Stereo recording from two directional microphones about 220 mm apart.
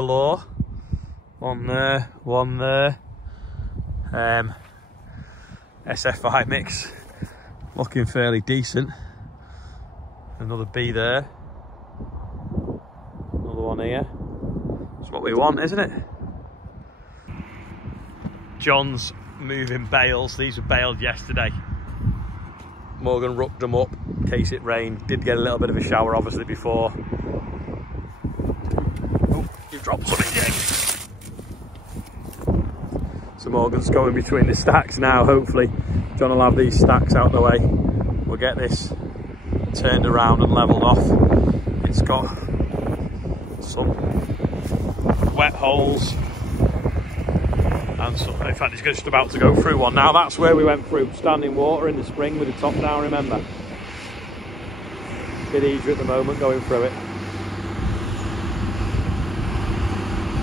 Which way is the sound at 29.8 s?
15° right (ahead or behind).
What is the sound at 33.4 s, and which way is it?
Speech, 15° right (ahead or behind).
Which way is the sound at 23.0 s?
Centre (ahead or behind).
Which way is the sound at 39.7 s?
15° right (ahead or behind).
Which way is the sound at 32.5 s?
25° right (ahead or behind).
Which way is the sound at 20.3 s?
20° left (ahead or behind).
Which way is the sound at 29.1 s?
5° right (ahead or behind).